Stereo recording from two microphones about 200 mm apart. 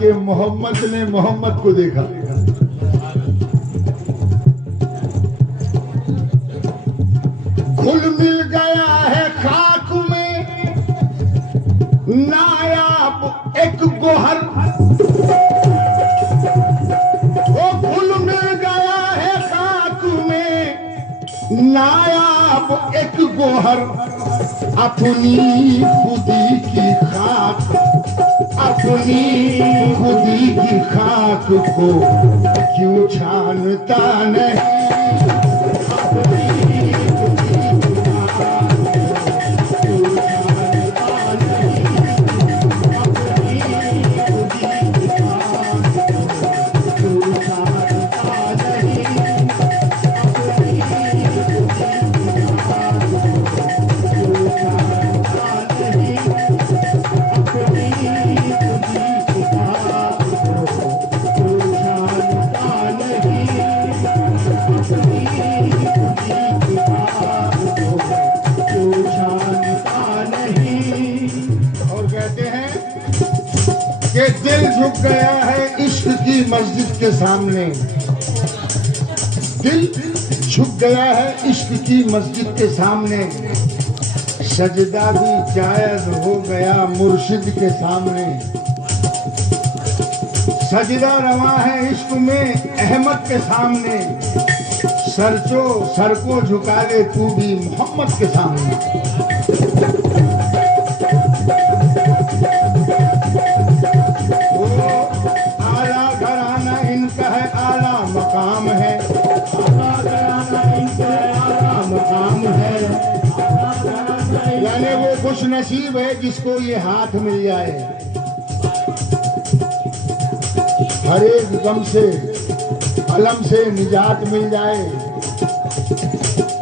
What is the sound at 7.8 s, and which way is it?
Music, 40° right (ahead or behind).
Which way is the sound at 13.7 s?
40° right (ahead or behind).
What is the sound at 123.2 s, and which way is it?
Music, 40° right (ahead or behind).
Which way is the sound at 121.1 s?
35° right (ahead or behind).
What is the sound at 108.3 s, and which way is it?
Music, 35° right (ahead or behind).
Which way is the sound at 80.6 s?
40° right (ahead or behind).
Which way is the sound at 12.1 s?
40° right (ahead or behind).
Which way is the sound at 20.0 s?
40° right (ahead or behind).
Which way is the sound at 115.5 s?
40° right (ahead or behind).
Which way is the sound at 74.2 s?
40° right (ahead or behind).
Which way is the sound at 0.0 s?
40° right (ahead or behind).